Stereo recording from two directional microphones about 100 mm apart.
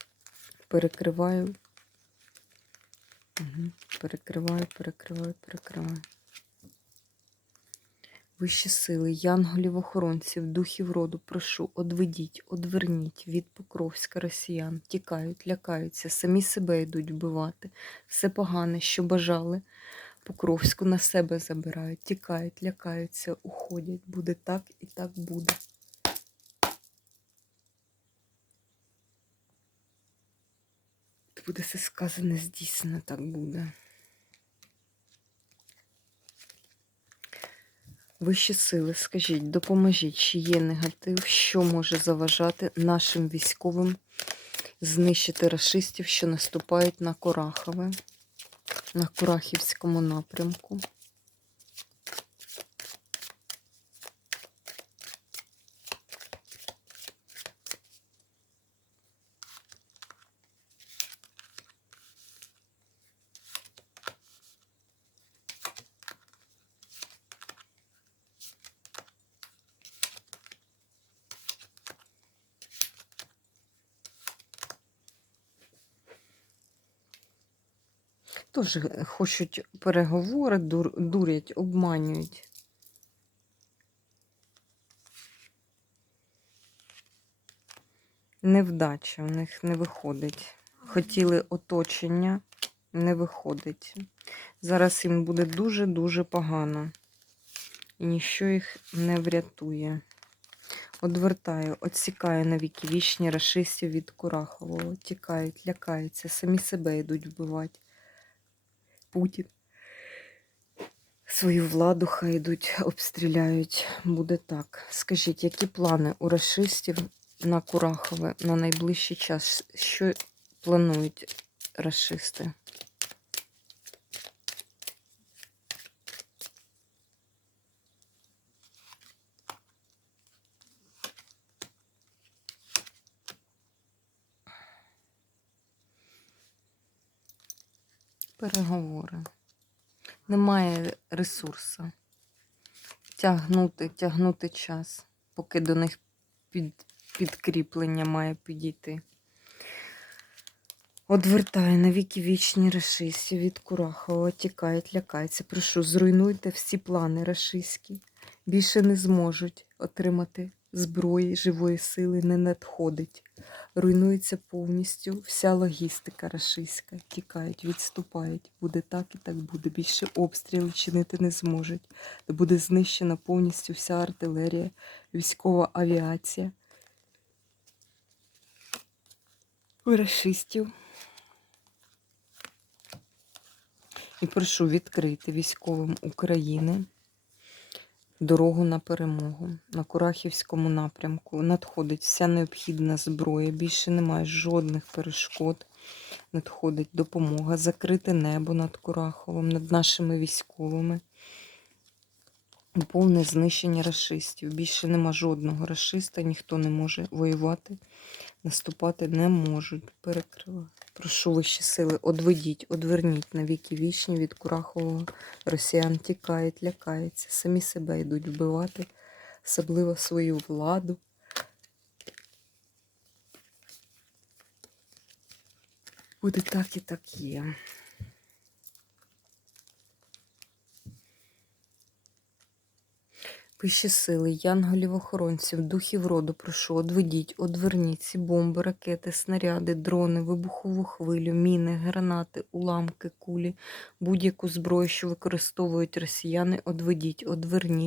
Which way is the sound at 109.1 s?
35° left (ahead or behind).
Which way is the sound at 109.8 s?
15° left (ahead or behind).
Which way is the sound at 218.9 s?
35° left (ahead or behind).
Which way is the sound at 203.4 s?
90° left.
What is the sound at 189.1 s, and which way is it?
Speech, 45° left (ahead or behind).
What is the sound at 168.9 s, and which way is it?
Speech, 50° left (ahead or behind).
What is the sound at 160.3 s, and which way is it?
Speech, 15° left (ahead or behind).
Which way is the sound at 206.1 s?
90° left.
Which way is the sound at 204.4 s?
75° left (ahead or behind).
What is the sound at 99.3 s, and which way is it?
Speech, 20° left (ahead or behind).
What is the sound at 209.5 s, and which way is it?
Speech, 90° left.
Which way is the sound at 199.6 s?
70° left (ahead or behind).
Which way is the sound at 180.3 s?
80° left.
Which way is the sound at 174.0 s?
55° left (ahead or behind).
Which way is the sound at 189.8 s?
70° left (ahead or behind).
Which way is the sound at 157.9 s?
30° left (ahead or behind).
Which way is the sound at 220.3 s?
65° left (ahead or behind).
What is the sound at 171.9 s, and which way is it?
Speech, 65° left (ahead or behind).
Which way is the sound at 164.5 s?
30° left (ahead or behind).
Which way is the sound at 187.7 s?
45° left (ahead or behind).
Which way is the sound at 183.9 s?
80° left.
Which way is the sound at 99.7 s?
30° left (ahead or behind).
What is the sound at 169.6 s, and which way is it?
Speech, 90° left.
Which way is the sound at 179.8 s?
90° left.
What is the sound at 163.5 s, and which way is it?
Speech, 35° left (ahead or behind).